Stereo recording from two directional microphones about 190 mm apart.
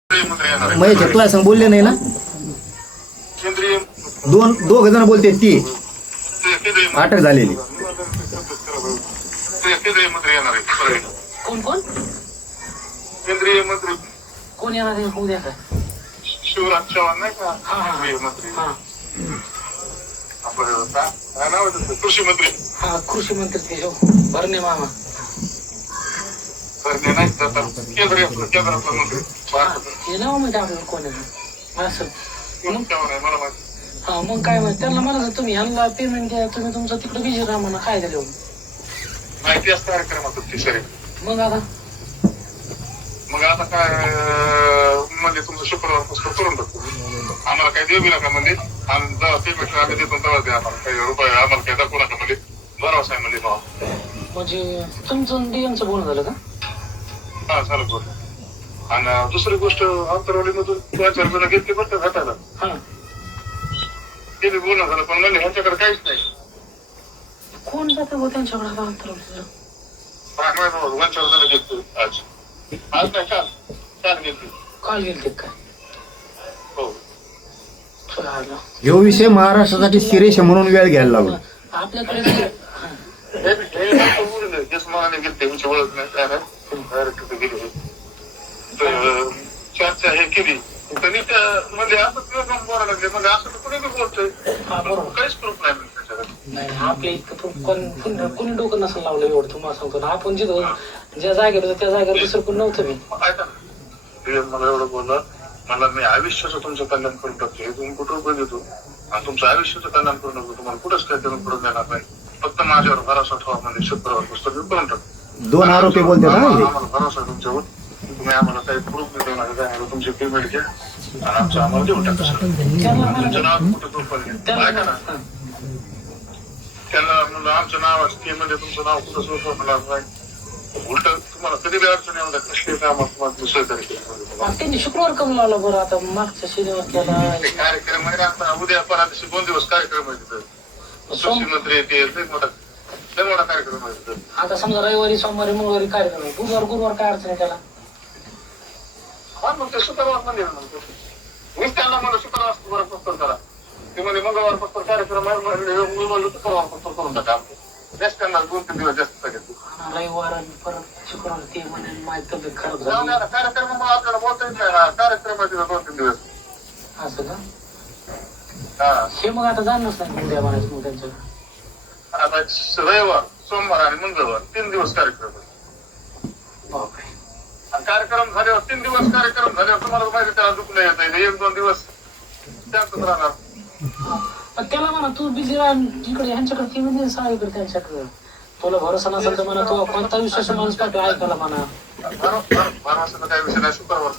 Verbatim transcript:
मग तुला सांग बोलले नाही ना, दोन दोघ जण बोलते ती अटक झालेली. कोण कोण केंद्रीय मंत्री कोण येणार आहे उद्या का? शिवराज चव्हाण नाही का केंद्रीय मंत्री, आपलं काय नाव आहे कृषी मंत्री, हा कृषी मंत्री भरणे मामा भरणे नाही केंद्रीय केंद्रातला मंत्री हे नाव माहिती आपल्याला कोण आहे असं मला माहिती. हा मग काय माहिती त्यांना मला तुम्ही यांना पेमेंट द्या, तुम्ही तुमचं तिकडे बिझी राहा म्हणा, काय झालं माहिती असं कार्यक्रमात सर. मग आता मग आता काय म्हणजे तुमचं शुक्रवार पुस्तक करून टाकतो, आम्हाला काही देऊ बी नका म्हणजे, आम्ही जेव्हा पेमेंट आम्ही देतो तेव्हा द्या आम्हाला काही रुपये, आम्हाला काही दाखवू नका म्हणजे, भरोसा आहे म्हणजे भाव. म्हणजे तुमचं डीएमचं बोलणं झालं का? हा झालं बोल. आणि दुसरी गोष्ट आंतरवाडीमधून दोन चार रुपयाला घेतली बरं भेटायला, ते बी बोलणं झालं पण म्हणजे ह्याच्याकडे काहीच नाही. कोण जातं हो त्यांच्याकडे अंतरवाडीला? दोन चार रुपयाला घेतली आज आज नाही काल काल घेतली काल घेतली काय? हो ह्यो विषय महाराष्ट्रासाठी सिरेश म्हणून वेळ घ्यायला लागला आपल्याकडे. मनाने गेले तुमची ओळख नाही काय नाही डायरेक्ट गेले चर्चा हे केली तरी त्या म्हणजे असं बोलायला लागले म्हणजे असं कुणी बी बोलतोय काहीच प्रूफ नाही त्याच्याकडे. आपल्या इतकं कोणी डोकं नसेल लावलं एवढं तुम्हाला सांगतो ना. आपण जिथं ज्या जागेवर त्या जागेवर दुसरं कोण नव्हतं. मी ऐका ना मला एवढं बोललं, मला मी आयुष्याचं तुमचं कल्याण करून टाकतो, तुम्ही कुठं रुपये देतो आणि तुमचं आयुष्याचं कल्याण करून टाकतो, तुम्हाला कुठंच काही करून करून देणार नाही, फक्त माझ्यावर भरोसा ठेवा म्हणजे शुक्रवार पुस्तक मी करून टाकतो. दोन आरोपी बोलते आम्हाला भरोसा तुमच्यावर, तुम्ही आम्हाला काही प्रूफ देऊ नका, तुमची पेमेंट घ्या आणि आमचं आम्हाला देऊन टाका. तुमचं नाव कुठं झोपलं ऐका ना, त्यांना म्हणलं आमचं नाव असते म्हणजे तुमचं नाव कुठं झोपणार नाही, उलट तुम्हाला कधी बी अडचण येऊ द्या कसली कामात तुम्हाला सहकार्य केलं. त्यांनी शुक्रवार कमी लावला बरं, आता मागच्या शनिवार केला कार्यक्रम आहे. आता उद्या परा दिवशी दोन दिवस कार्यक्रम आहे तिथं, कृषी मंत्री येते मोठा लय मोठा कार्यक्रम आहे तिथं. आता समजा रविवारी सोमवारी मंगळवारी कार्यक्रम आहे, बुधवार गुरुवार काय अडचण आहे त्याला? हा मग ते शुक्रवार म्हणजे मीच त्यांना मला शुक्रवार पुस्तक करा, ते म्हणजे मंगळवार पुस्तक कार्यक्रम आहे मी म्हणलं शुक्रवार पुस्तक करून टाका. जास्त त्यांना दोन तीन दिवस जास्त घेतो, रविवार आणि परत शुक्रवार ते म्हणजे माझी तब्येत खराब झाली कार्यक्रम आपल्याला बोलता येत नाही ना, कार्यक्रम आहे दोन तीन दिवस असं का? हा हे मग आता जाणच नाही उद्या म्हणायचं मग त्यांचं. आता रविवार सोमवार आणि मंगळवार तीन दिवस कार्यक्रम आहे. कार्यक्रम झाल्यावर तीन दिवस कार्यक्रम झाल्यावर तुम्हाला माहिती त्याला दुःख नाही येत, एक दोन दिवस त्यातच राहणार. त्याला म्हणा तू बिझी राह इकडे ह्यांच्याकडे किती सहाकडे त्यांच्याकडे, तुला भरोसा नसेल तर म्हणा तू कोणता विश्वास माणूस पाठव ऐकायला म्हणा. भरोसा काही विषय नाही, शुक्रवार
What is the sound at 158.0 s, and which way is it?
Speech, centre (ahead or behind).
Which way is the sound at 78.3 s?
Centre (ahead or behind).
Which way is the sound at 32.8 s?
Centre (ahead or behind).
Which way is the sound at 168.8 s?
5° right (ahead or behind).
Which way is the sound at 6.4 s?
Centre (ahead or behind).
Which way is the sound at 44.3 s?
Centre (ahead or behind).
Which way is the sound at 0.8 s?
Centre (ahead or behind).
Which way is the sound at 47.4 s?
Centre (ahead or behind).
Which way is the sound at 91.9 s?
Centre (ahead or behind).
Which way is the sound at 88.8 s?
Centre (ahead or behind).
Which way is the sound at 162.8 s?
Centre (ahead or behind).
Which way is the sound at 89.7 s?
Centre (ahead or behind).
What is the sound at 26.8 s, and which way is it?
Speech, centre (ahead or behind).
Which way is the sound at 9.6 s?
5° left (ahead or behind).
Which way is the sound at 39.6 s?
Centre (ahead or behind).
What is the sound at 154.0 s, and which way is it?
Speech, centre (ahead or behind).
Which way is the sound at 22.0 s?
Centre (ahead or behind).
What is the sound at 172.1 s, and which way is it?
A man's voice, 5° right (ahead or behind).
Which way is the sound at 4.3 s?
Centre (ahead or behind).